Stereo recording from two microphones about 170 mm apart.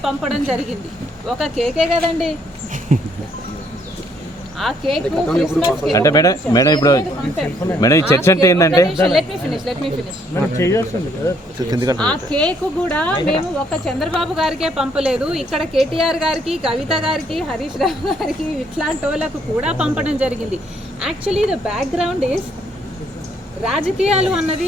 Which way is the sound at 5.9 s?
20° left (ahead or behind).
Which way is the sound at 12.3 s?
5° left (ahead or behind).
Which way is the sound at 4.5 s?
Centre (ahead or behind).